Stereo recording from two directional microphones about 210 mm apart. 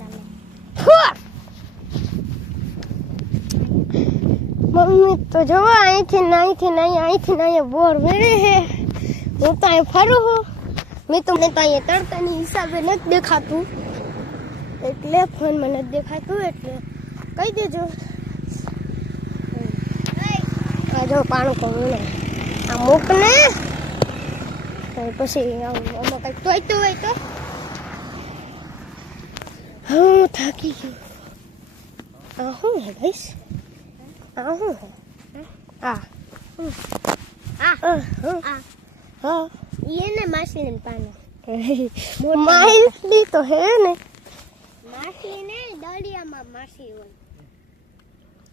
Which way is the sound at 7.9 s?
35° left (ahead or behind).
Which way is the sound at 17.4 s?
15° right (ahead or behind).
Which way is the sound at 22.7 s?
20° left (ahead or behind).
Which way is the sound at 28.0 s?
30° right (ahead or behind).